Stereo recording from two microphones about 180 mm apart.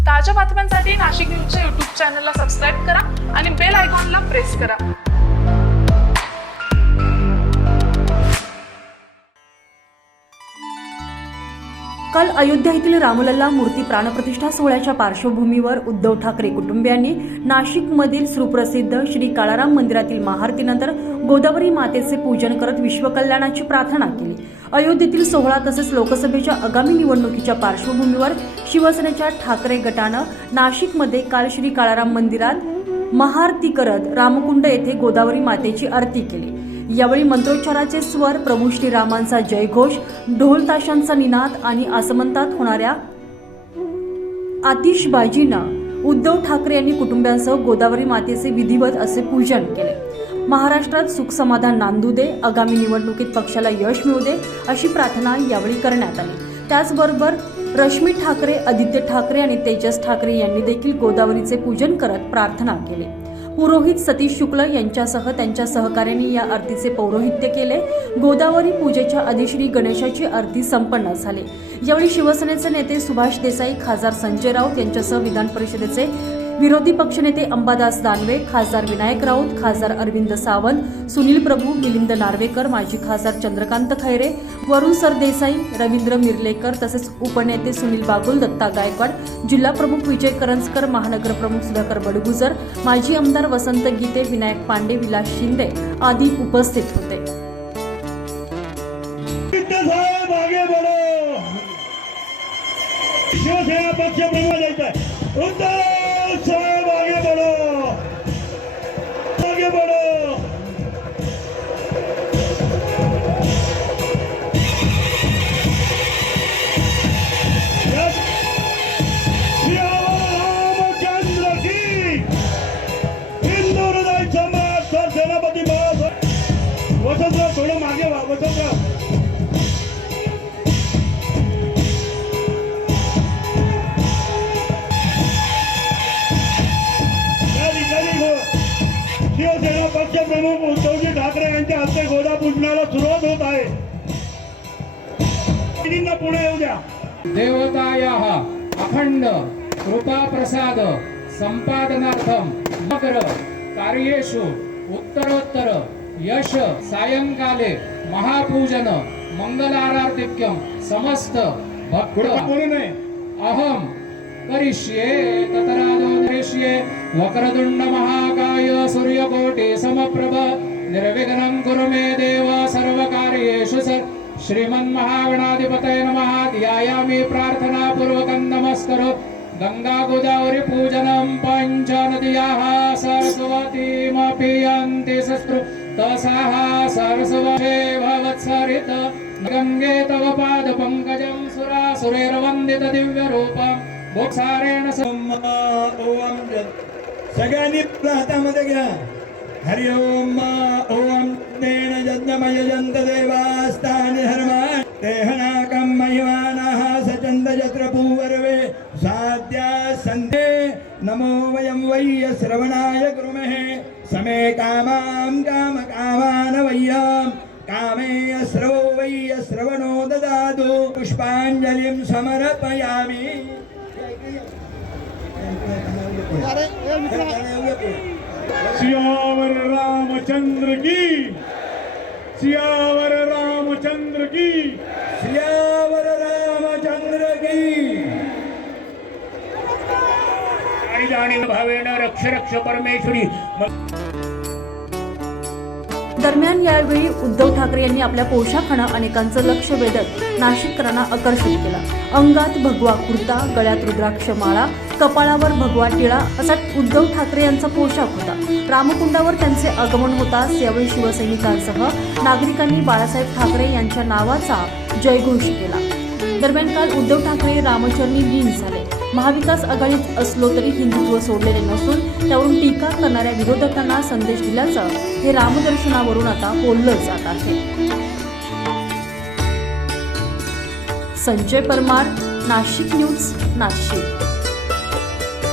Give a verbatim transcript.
ताज्या बातम्यांसाठी नाशिक न्यूजच्या यूट्यूब चॅनलला सबस्क्राईब करा आणि बेल आयकॉनला प्रेस करा। काल अयोध्या येथील रामलल्ला मूर्ती प्राणप्रतिष्ठा सोहळ्याच्या पार्श्वभूमीवर उद्धव ठाकरे कुटुंबियांनी नाशिकमधील सुप्रसिद्ध श्री काळाराम मंदिरातील महाआरतीनंतर गोदावरी मातेचे पूजन करत विश्वकल्याणाची प्रार्थना केली। अयोध्येतील सोहळा तसेच लोकसभेच्या आगामी निवडणुकीच्या पार्श्वभूमीवर शिवसेनेच्या ठाकरे गटानं नाशिकमध्ये काल श्री काळाराम मंदिरात महाआरती करत रामकुंड येथे गोदावरी मातेची आरती केली। यावेळी मंत्रोच्चाराचे स्वर, प्रभू श्रीरामांचा जयघोष, ढोल ताशांचा निनाद आणि आसमंतात होणाऱ्या आतिषबाजीनं उद्धव ठाकरे यांनी कुटुंबियांसह गोदावरी मातेचे विधिवत असे पूजन केले। महाराष्ट्रात सुख समाधान नांदू दे, आगामी निवडणुकीत पक्षाला यश मिळू दे अशी प्रार्थना यावेळी करण्यात आली। त्याचबरोबर रश्मी ठाकरे, आदित्य ठाकरे आणि तेजस ठाकरे यांनी देखील गोदावरीचे पूजन करत प्रार्थना केली। पुरोहित सतीश शुक्ल यांच्यासह त्यांच्या सहकार्यांनी या आरतीचे पौरोहित्य केले। गोदावरी पूजेच्या आधी श्री गणेशाची आरती संपन्न झाली। यावेळी शिवसेनेचे नेते सुभाष देसाई, खासदार संजय राऊत यांच्यासह विधान परिषदेचे विरोधी पक्षनेते अंबादास दानवे, खासदार विनायक राऊत, खासदार अरविंद सावंत, सुनील प्रभू, मिलिंद नार्वेकर, माजी खासदार चंद्रकांत खैरे, वरुण सरदेसाई, रवींद्र मिर्लेकर तसेच उपनेते सुनील बागुल, दत्ता गायकवाड, जिल्हा प्रमुख विजय करंजकर, महानगर प्रमुख सुधाकर बडगुजर, माजी आमदार वसंत गीते, विनायक पांडे, विलास शिंदे आदी उपस्थित होते। साहब आगे बढ़ो, आगे बढ़ो। श्री रामचंद्र की हिंदू हृदय सम्राट सर सेनापती बाळासाहेब। वसंतराव थोडं मागे व्हा, वसंतराव। शिवसेना पक्ष प्रमुख उद्धवजी ठाकरे यांच्या हस्ते गोदा पूजनाला सुरुवात होत आहे। पुढे येऊ द्या। देवतायाः अखंड कृपा प्रसाद संपादनार्थम मकर कार्येषु उत्तरोत्तर यश सायंकाले महापूजन मंगलारार्तिक्यम समस्त भक्त अहम करिष्ये ततरादो नरिष्ये वक्रतुंड महाकाय सूर्यकोटि समप्रभ निर्विघ्नं कुरु मे देव सर्वकार्येषु श्रीमन्महागणाधिपतये नमः। ध्यायामि प्रार्थना पूर्वकं नमस्करो गंगा गोदावरी पूजनं पंचनद्याः सरस्वतीमपि यन्ति सुस्पृतसाः सरस्वते भवत्सरित गंगे तव पाद पंकजं सुरासुरैर्वन्दित दिव्य रूपम् बोक्षारेण ओम सगळ्यांनी हातामध्ये घ्या। हरि ओम ओम तेन यज्ञमय जंत देवास्तानि धर्मान् तेहनाकं महिमानः सचन्द यत्र पूर्वे साध्या सन्ते नमो वयं वै श्रवणाय कुर्महे समे कामां काम कामान वय्यां कामे श्रवो वै श्रवणो ददातु पुष्पाञ्जलिं समर्पयामि। सियावर रामचंद्र की, सियावर रामचंद्र की, सियावर रामचंद्र की। आणि भावेन रक्ष रक्ष परमेश्वरी। दरम्यान यावेळी उद्धव ठाकरे यांनी आपल्या पोशाखानं अनेकांचं लक्ष वेधत नाशिककरांना आकर्षित केलं। अंगात भगवा कुर्ता, गळ्यात रुद्राक्ष माळा, कपाळावर भगवा टिळा असा उद्धव ठाकरे यांचा पोशाख होता। रामकुंडावर त्यांचे आगमन होताच यावेळी शिवसैनिकांसह नागरिकांनी बाळासाहेब ठाकरे यांच्या नावाचा जयघोष केला। दरम्यान काल उद्धव ठाकरे रामचरणी लीन झाले। महाविकास आघाडीत असलो तरी हिंदुत्व सोडलेले नसून त्यावरून टीका करणाऱ्या विरोधकांना संदेश दिल्याचं हे रामदर्शनावरून आता बोललं जात आहे। संजय परमार, नाशिक न्यूज, नाशिक।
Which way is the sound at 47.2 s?
15° right (ahead or behind).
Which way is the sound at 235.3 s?
60° left (ahead or behind).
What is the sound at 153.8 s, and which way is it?
Music, 60° left (ahead or behind).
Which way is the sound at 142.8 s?
35° left (ahead or behind).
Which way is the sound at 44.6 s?
15° right (ahead or behind).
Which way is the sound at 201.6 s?
65° left (ahead or behind).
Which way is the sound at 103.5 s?
35° left (ahead or behind).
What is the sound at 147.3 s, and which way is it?
Music, 60° left (ahead or behind).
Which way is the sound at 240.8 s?
65° left (ahead or behind).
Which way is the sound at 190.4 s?
60° left (ahead or behind).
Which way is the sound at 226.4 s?
30° right (ahead or behind).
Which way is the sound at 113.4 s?
35° left (ahead or behind).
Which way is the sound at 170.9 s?
60° left (ahead or behind).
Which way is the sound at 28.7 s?
10° right (ahead or behind).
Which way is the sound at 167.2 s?
60° left (ahead or behind).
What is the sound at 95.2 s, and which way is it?
Speech, 20° right (ahead or behind).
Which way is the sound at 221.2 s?
65° left (ahead or behind).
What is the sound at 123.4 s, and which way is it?
Music, 35° left (ahead or behind).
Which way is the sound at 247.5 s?
20° right (ahead or behind).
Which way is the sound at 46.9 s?
Centre (ahead or behind).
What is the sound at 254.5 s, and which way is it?
Speech, 20° right (ahead or behind).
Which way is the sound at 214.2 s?
65° left (ahead or behind).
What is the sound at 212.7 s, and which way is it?
Speech, 65° left (ahead or behind).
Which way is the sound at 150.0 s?
60° left (ahead or behind).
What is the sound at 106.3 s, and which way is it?
Music, 35° left (ahead or behind).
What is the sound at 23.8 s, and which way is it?
A woman's voice, 15° right (ahead or behind).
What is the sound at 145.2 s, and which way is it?
Music, 35° left (ahead or behind).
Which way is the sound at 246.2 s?
20° right (ahead or behind).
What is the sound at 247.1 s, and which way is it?
Speech, centre (ahead or behind).